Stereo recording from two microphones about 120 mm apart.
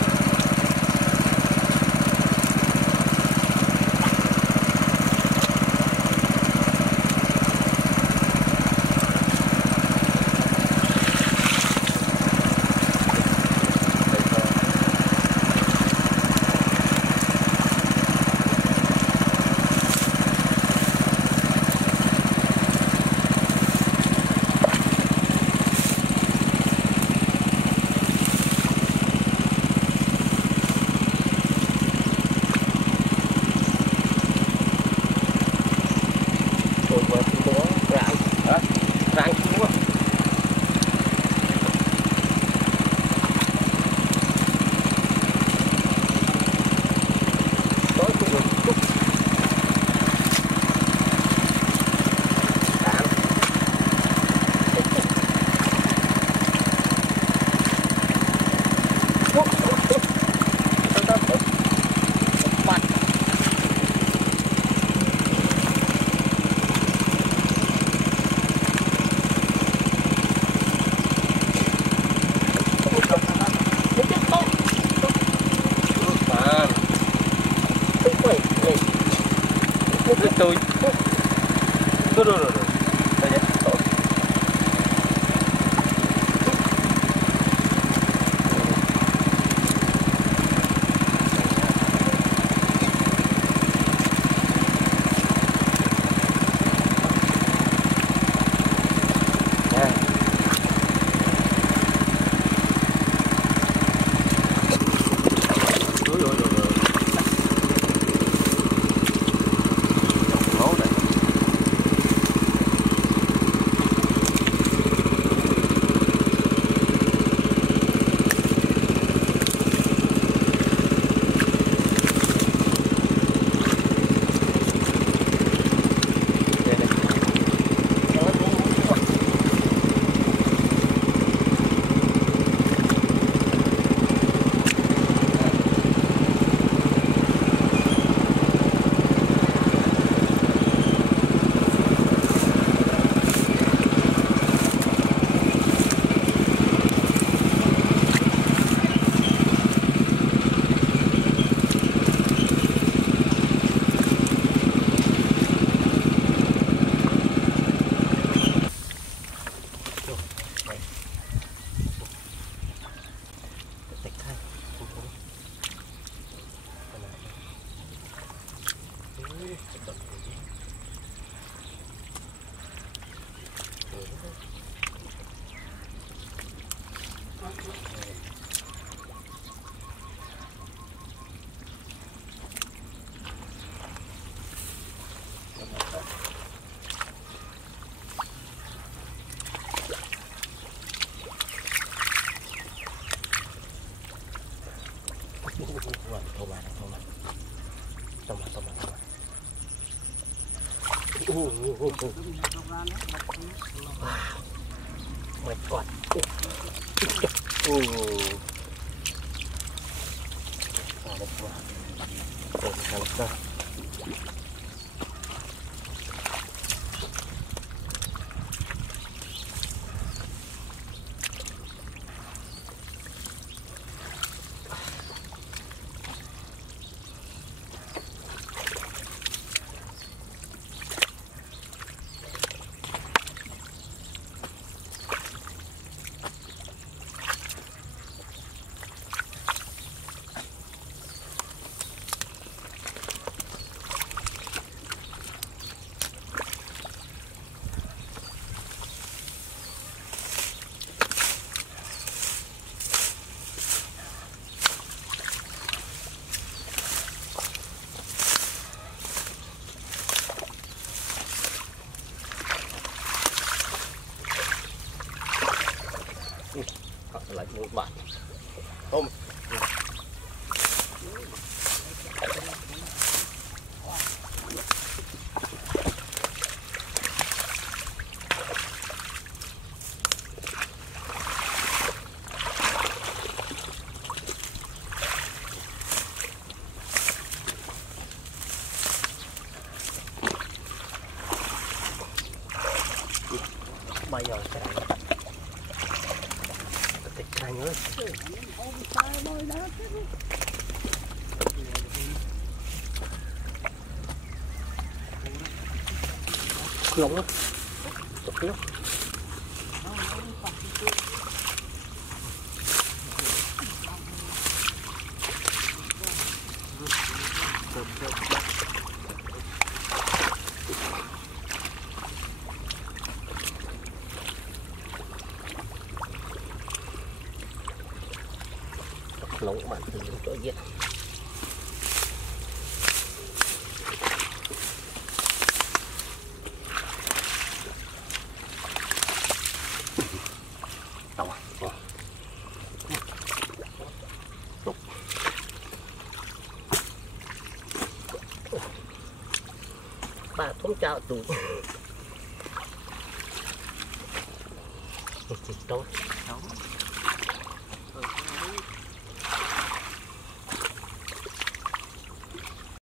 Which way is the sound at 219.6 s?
30° left (ahead or behind).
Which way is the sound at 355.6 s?
10° right (ahead or behind).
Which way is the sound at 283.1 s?
50° left (ahead or behind).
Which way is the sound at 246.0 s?
Centre (ahead or behind).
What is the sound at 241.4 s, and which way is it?
Horse, 10° right (ahead or behind).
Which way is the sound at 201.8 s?
5° right (ahead or behind).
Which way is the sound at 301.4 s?
10° right (ahead or behind).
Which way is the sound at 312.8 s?
15° right (ahead or behind).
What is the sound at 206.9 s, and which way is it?
Pour, 5° left (ahead or behind).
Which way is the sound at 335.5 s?
Centre (ahead or behind).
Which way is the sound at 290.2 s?
50° left (ahead or behind).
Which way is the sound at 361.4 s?
5° left (ahead or behind).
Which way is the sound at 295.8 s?
25° right (ahead or behind).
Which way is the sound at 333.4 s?
10° right (ahead or behind).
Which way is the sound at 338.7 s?
5° right (ahead or behind).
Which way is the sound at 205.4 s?
10° right (ahead or behind).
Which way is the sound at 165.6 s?
10° right (ahead or behind).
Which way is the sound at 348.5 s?
15° left (ahead or behind).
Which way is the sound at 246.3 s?
20° right (ahead or behind).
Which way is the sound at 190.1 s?
20° right (ahead or behind).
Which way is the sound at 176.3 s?
15° right (ahead or behind).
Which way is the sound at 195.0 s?
5° right (ahead or behind).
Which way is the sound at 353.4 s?
15° right (ahead or behind).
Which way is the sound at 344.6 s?
Centre (ahead or behind).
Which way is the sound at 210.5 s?
10° right (ahead or behind).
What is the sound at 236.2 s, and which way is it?
Boat, 40° left (ahead or behind).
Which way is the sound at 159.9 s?
10° right (ahead or behind).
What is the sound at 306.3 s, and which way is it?
Boat, 25° right (ahead or behind).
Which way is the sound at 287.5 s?
45° left (ahead or behind).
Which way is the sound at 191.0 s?
10° left (ahead or behind).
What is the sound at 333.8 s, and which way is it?
Dog, 5° left (ahead or behind).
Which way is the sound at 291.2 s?
20° right (ahead or behind).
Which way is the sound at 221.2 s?
10° right (ahead or behind).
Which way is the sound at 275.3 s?
50° left (ahead or behind).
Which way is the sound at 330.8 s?
Centre (ahead or behind).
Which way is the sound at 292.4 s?
25° right (ahead or behind).